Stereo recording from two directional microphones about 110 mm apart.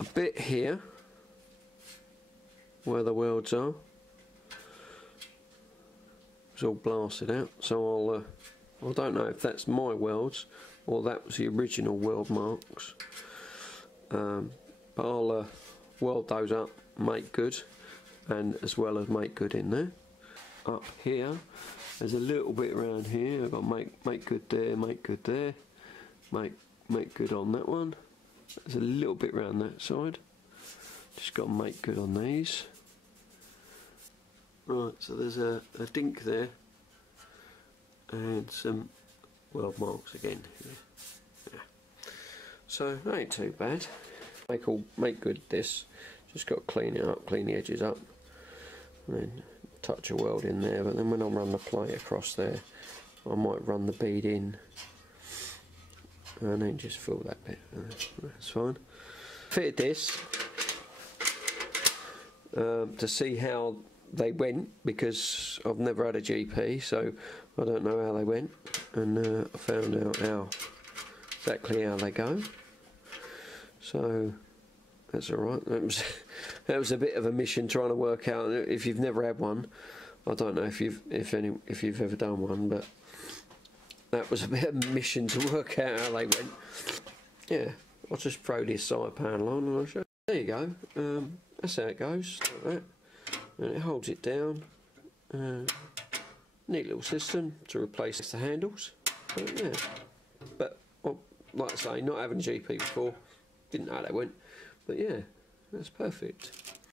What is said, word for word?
a bit here where the welds are. It's all blasted out, so I'll uh, I don't know if that's my welds or that was the original weld marks, um, but I'll uh, weld those up, make good, and as well as make good in there. Up here there's a little bit around here. I've got to make make good there, make good there, make make good on that one. There's a little bit around that side. Just got to make good on these. Right, so there's a, a dink there and some weld marks again. Yeah. Yeah. So that ain't too bad. Make all make good this. Just got to clean it up, clean the edges up, and then touch a weld in there. But then when I run the plate across there, I might run the bead in and then just fill that bit. That's fine. Fitted this um, to see how they went, because I've never had a G P, so I don't know how they went, and uh, I found out how exactly how they go. So that's alright. That was that was a bit of a mission trying to work out. If you've never had one, I don't know if you've if any if you've ever done one, but that was a bit of a mission to work out how they went. Yeah, I'll just throw this side panel on and I'll show you. There you go. Um, that's how it goes, like that. And it holds it down. Uh, neat little system to replace the handles. But yeah, but well, like I say, not having a G P before, didn't know how that went. But yeah, that's perfect.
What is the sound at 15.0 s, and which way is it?
Speech, centre (ahead or behind).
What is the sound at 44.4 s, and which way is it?
Speech, 10° right (ahead or behind).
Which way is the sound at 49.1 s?
20° right (ahead or behind).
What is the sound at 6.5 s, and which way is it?
Speech, 5° left (ahead or behind).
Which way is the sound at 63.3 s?
25° left (ahead or behind).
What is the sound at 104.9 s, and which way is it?
Speech, 10° left (ahead or behind).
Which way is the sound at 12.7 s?
10° left (ahead or behind).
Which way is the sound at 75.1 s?
Centre (ahead or behind).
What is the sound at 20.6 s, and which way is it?
Speech, 55° left (ahead or behind).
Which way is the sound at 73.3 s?
Centre (ahead or behind).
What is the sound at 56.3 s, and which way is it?
Speech, 15° right (ahead or behind).